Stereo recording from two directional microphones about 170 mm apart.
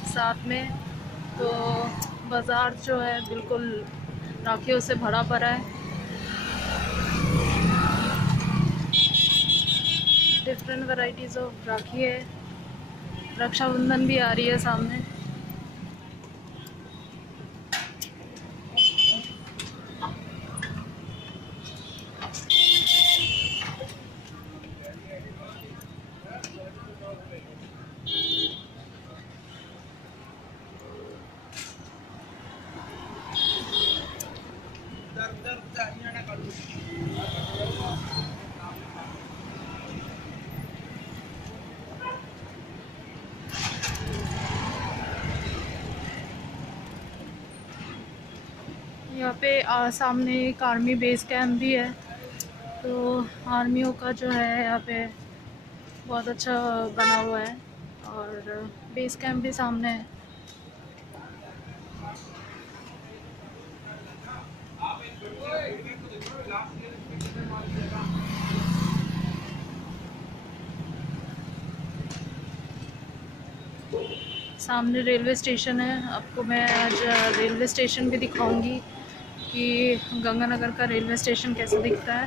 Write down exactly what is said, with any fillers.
साथ में। तो बाज़ार जो है बिल्कुल राखियों से भरा पड़ा है। डिफरेंट वैरायटीज़ ऑफ राखी है। रक्षाबंधन भी आ रही है सामने। यहाँ पे आ, सामने एक आर्मी बेस कैंप भी है। तो आर्मियों का जो है यहाँ पे बहुत अच्छा बना हुआ है और बेस कैंप भी सामने है। सामने रेलवे स्टेशन है। आपको मैं आज रेलवे स्टेशन भी दिखाऊंगी कि गंगानगर का रेलवे स्टेशन कैसे दिखता है।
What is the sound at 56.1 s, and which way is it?
Speech, 15° left (ahead or behind).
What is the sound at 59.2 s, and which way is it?
Speech, 15° left (ahead or behind).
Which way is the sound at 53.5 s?
15° left (ahead or behind).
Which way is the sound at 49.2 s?
10° left (ahead or behind).